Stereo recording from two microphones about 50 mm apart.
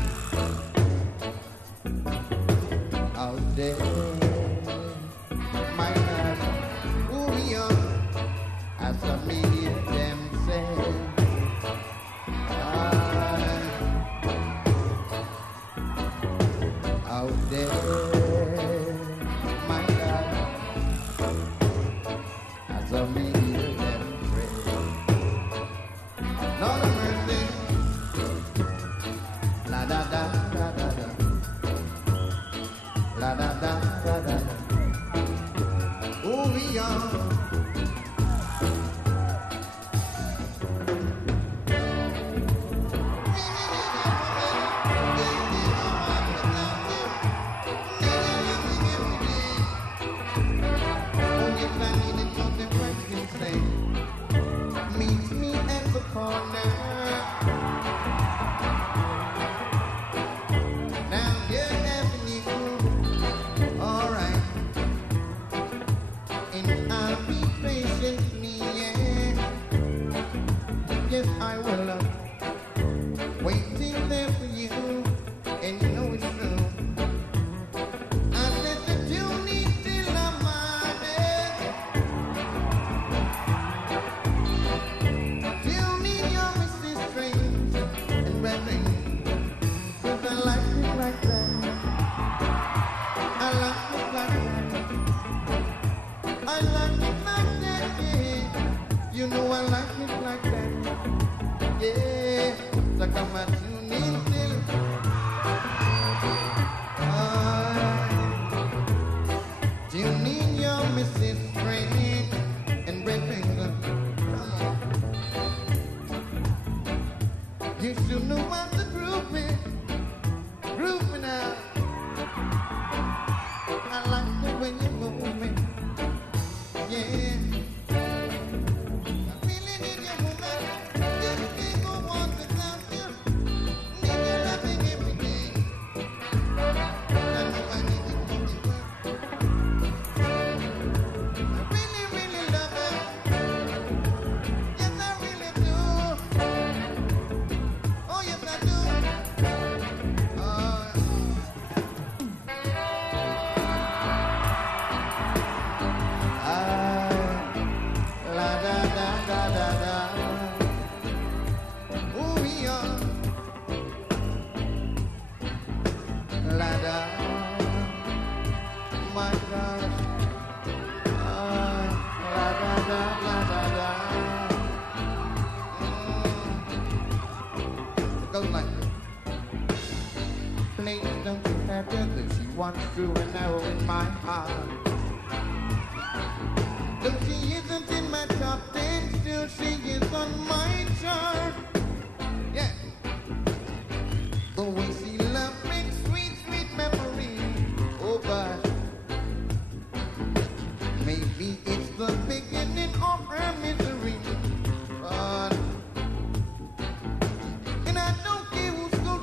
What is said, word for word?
Out there, my God, who young, as a me them say. Out there, my God, as I hear them pray. Lord of mercy, la da da da da da, la da da da da da. Oh, we are. Meet me at the corner. Now you're Avenue. Alright. And I'll be patiently, yeah. Yes, I will. Uh, waiting there for you. And you know it's true. I said that you need to love my you know I like it like that, yeah. So come and tune in till I tune in your Missus Strange and Red Finger. You should know what the group is, group me now. I like the way you move me, yeah. My gosh, uh, la da da la da da. Mm. It goes like this. Please don't you have this? She wants true and narrow in my heart. Though she isn't in my top ten, still she is on my chart. Yeah. The way she loves brings sweet, sweet memories. Oh, but maybe it's the beginning of her misery. Uh,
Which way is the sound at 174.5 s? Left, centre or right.
Left.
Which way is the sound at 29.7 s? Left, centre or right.
Left.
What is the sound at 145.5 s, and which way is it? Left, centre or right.
Music, left.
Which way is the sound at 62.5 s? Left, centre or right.
Left.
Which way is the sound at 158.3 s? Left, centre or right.
Left.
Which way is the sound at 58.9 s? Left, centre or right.
Left.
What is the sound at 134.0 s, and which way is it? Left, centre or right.
Music, left.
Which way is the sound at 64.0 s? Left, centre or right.
Left.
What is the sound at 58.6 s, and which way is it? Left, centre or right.
Music, left.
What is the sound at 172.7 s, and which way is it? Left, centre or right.
Music, left.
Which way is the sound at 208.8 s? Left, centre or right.
Left.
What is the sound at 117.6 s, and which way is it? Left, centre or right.
Music, left.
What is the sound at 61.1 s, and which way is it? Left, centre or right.
Music, left.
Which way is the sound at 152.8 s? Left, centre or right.
Left.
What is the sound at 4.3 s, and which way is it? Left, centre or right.
Music, left.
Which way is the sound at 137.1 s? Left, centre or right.
Left.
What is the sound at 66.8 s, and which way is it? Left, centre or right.
Music, left.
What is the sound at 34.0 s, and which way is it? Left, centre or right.
Music, left.